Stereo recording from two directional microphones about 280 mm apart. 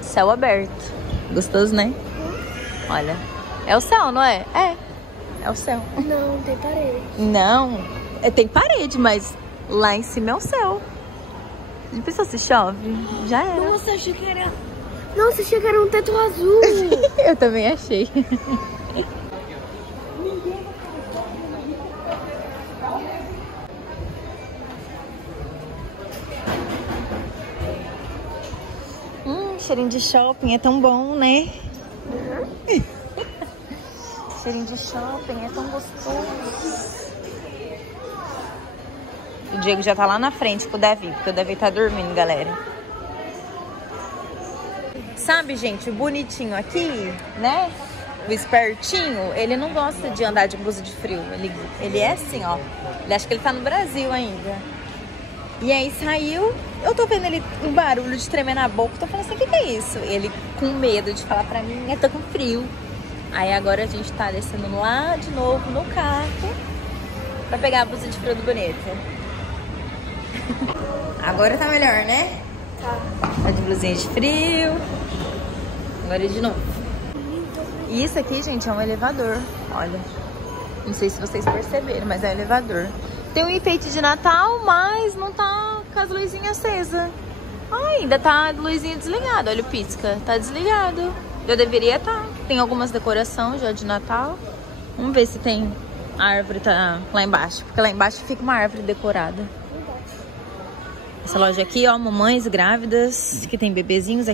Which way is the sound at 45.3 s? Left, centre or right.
Centre.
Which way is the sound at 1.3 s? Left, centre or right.
Centre.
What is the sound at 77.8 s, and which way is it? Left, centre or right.
Speech, centre.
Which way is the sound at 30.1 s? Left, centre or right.
Right.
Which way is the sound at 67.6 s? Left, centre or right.
Centre.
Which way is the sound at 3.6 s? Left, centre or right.
Centre.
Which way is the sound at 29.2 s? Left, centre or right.
Centre.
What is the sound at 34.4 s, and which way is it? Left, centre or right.
A woman's voice, centre.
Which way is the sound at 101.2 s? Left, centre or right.
Right.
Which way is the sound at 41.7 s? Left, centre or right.
Centre.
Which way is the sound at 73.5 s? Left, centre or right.
Centre.